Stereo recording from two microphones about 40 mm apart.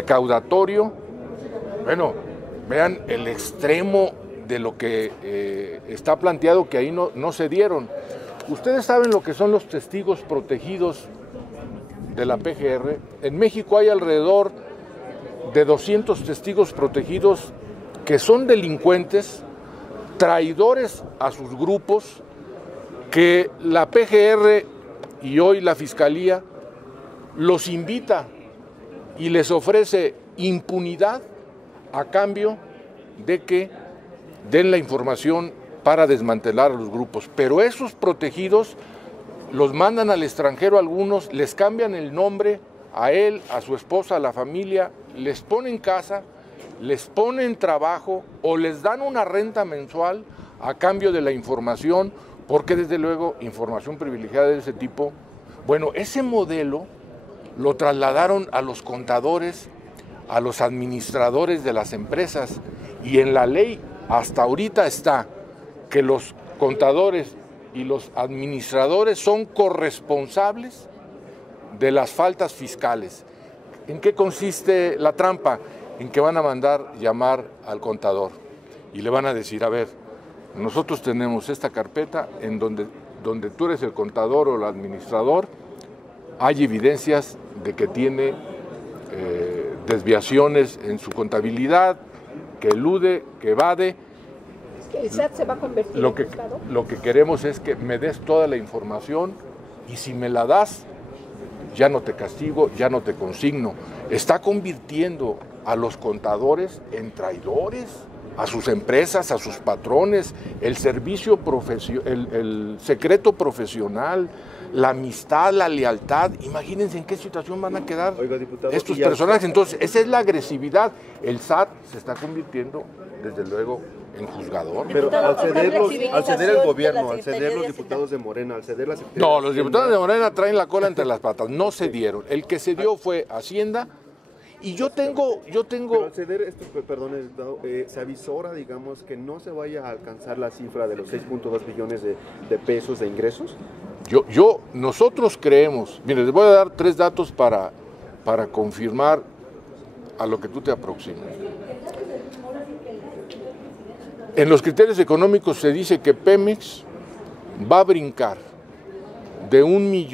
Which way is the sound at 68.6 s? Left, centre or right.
Left.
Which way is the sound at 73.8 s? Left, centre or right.
Centre.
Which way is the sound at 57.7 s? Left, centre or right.
Centre.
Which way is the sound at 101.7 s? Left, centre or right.
Centre.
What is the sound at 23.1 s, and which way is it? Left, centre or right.
A man's voice, centre.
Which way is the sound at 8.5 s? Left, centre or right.
Centre.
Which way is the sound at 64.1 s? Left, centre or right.
Left.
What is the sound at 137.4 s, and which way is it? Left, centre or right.
Speech, right.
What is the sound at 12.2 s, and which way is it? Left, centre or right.
Speech, centre.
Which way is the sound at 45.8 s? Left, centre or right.
Centre.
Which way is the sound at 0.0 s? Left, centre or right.
Centre.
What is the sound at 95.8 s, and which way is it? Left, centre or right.
Speech, left.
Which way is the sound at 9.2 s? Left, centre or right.
Left.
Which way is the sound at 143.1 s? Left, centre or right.
Right.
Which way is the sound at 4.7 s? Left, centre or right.
Centre.